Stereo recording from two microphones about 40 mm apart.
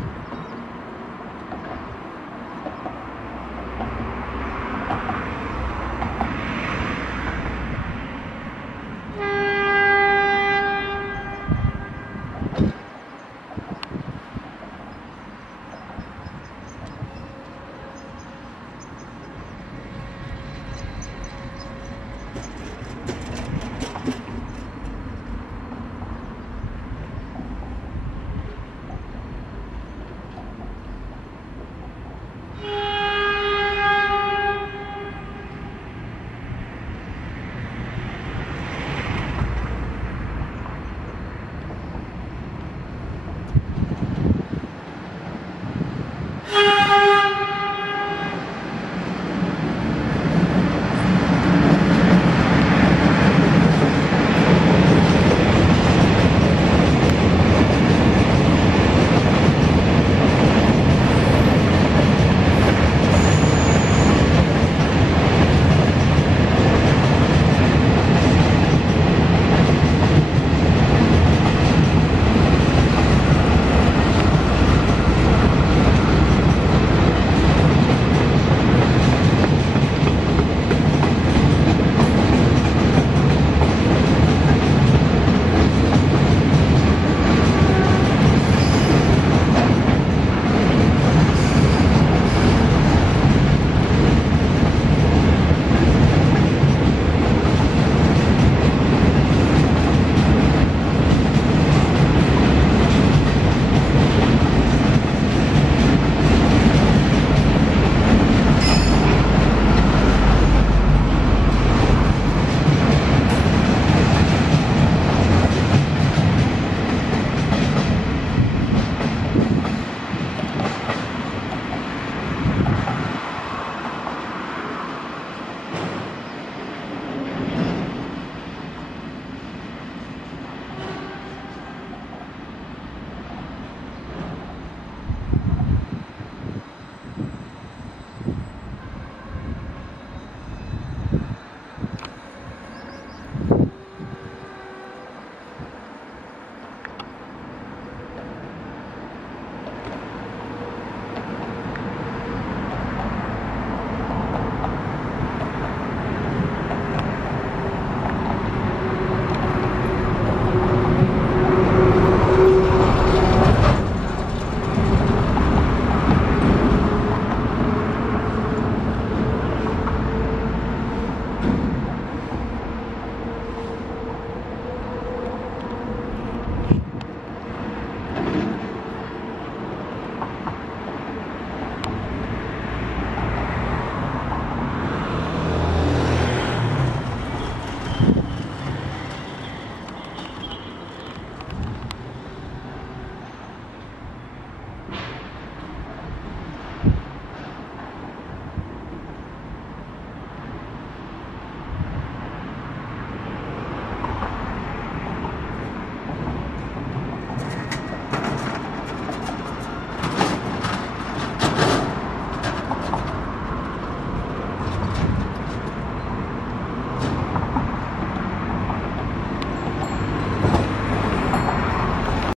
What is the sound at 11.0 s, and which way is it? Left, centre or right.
Train, centre.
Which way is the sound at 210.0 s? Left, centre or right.
Left.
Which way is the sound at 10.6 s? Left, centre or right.
Centre.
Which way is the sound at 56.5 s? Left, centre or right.
Right.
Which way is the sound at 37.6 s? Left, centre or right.
Centre.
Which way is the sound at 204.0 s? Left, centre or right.
Centre.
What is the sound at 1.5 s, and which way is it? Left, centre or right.
Vehicle, centre.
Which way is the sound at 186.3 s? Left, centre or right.
Left.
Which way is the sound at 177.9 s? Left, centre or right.
Centre.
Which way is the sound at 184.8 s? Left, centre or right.
Right.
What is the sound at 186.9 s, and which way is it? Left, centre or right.
Vehicle, centre.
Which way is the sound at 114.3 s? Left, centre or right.
Centre.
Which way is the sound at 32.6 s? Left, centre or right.
Centre.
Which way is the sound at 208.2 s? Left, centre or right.
Left.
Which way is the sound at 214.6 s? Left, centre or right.
Centre.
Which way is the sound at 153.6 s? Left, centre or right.
Centre.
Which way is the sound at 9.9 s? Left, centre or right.
Right.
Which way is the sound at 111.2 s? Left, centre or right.
Centre.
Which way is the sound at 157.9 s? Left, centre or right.
Centre.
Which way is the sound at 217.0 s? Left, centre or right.
Left.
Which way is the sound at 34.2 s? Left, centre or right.
Centre.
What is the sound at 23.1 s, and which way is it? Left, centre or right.
Vehicle, right.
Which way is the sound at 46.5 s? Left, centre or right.
Centre.